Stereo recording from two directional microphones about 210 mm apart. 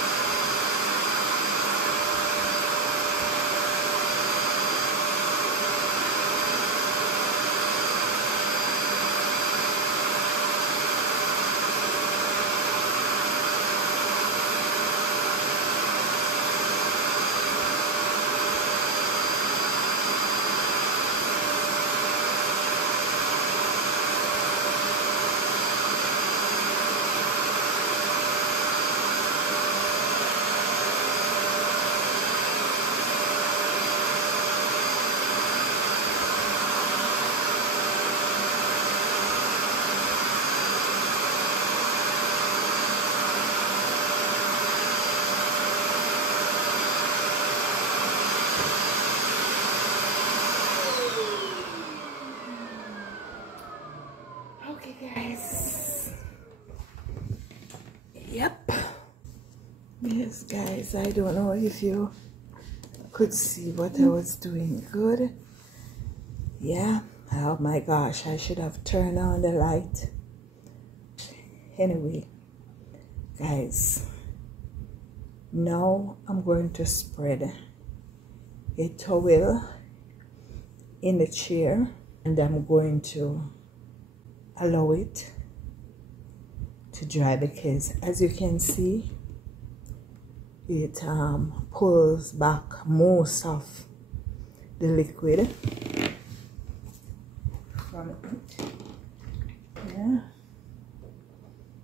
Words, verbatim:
Yep. Yes, guys, I don't know if you could see what I was doing. Good. Yeah. Oh my gosh, I should have turned on the light. Anyway, guys, now I'm going to spread a towel in the chair and I'm going to allow it to dry, because as you can see, it um, pulls back most of the liquid from it. Yeah.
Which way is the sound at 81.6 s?
30° left (ahead or behind).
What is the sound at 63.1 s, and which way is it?
Speech, 15° left (ahead or behind).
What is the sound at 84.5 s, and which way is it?
Speech, 30° left (ahead or behind).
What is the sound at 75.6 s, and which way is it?
Speech, 30° left (ahead or behind).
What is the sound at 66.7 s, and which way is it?
Speech, 30° left (ahead or behind).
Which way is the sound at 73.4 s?
30° left (ahead or behind).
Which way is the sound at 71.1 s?
30° left (ahead or behind).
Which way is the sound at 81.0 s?
30° left (ahead or behind).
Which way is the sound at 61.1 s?
20° left (ahead or behind).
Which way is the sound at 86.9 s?
30° left (ahead or behind).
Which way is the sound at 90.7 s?
20° left (ahead or behind).